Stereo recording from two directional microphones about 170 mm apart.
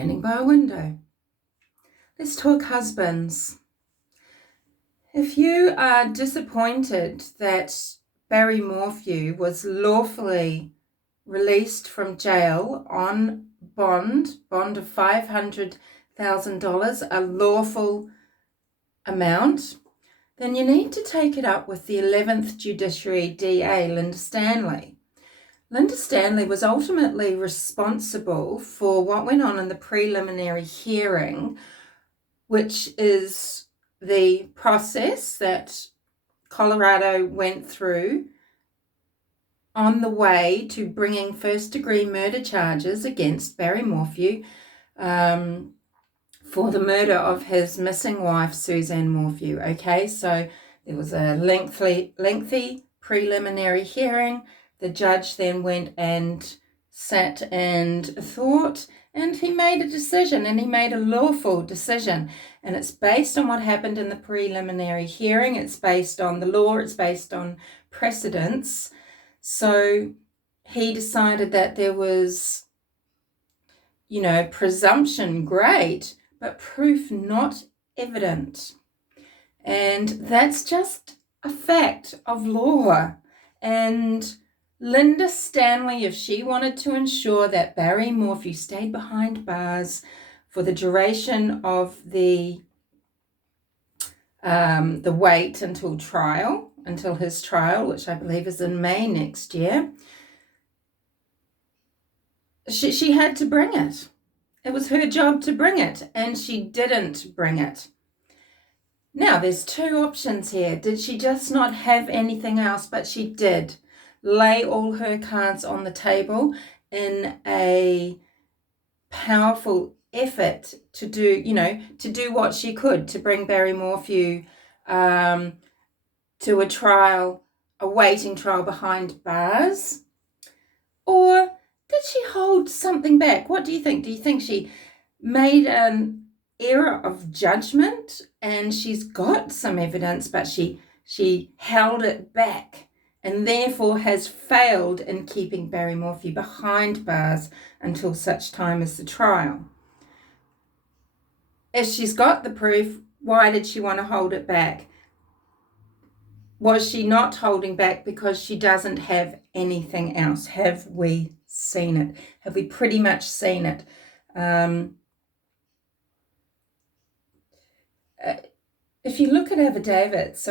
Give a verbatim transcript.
standing by a window. Let's talk husbands. If you are disappointed that Barry Morphew was lawfully released from jail on bond, bond of five hundred thousand dollars, a lawful amount, then you need to take it up with the eleventh Judiciary D A, Linda Stanley. Linda Stanley was ultimately responsible for what went on in the preliminary hearing, which is the process that Colorado went through on the way to bringing first-degree murder charges against Barry Morphew um, for the murder of his missing wife, Suzanne Morphew. Okay, so there was a lengthy, lengthy preliminary hearing. The judge then went and sat and thought, and he made a decision, and he made a lawful decision. And it's based on what happened in the preliminary hearing. It's based on the law. It's based on precedents. So he decided that there was, you know, presumption, great, but proof not evident. And that's just a fact of law. And Linda Stanley, if she wanted to ensure that Barry Morphew stayed behind bars for the duration of the um, the wait until trial, until his trial, which I believe is in May next year, she, she had to bring it. It was her job to bring it, and she didn't bring it. Now, there's two options here. Did she just not have anything else? But she did lay all her cards on the table in a powerful effort to do, you know, to do what she could to bring Barry Morphew um, to a trial, a waiting trial behind bars? Or did she hold something back? What do you think? Do you think she made an error of judgment and she's got some evidence, but she she held it back and therefore has failed in keeping Barry Morphew behind bars until such time as the trial? If she's got the proof, why did she want to hold it back? Was she not holding back because she doesn't have anything else? Have we seen it? Have we pretty much seen it? Um, if you look at affidavits,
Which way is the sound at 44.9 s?
25° left (ahead or behind).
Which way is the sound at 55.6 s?
25° left (ahead or behind).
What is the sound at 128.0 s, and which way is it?
Speech, 25° left (ahead or behind).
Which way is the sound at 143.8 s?
25° left (ahead or behind).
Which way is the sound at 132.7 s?
25° left (ahead or behind).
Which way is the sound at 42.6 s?
25° left (ahead or behind).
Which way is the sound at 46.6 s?
25° left (ahead or behind).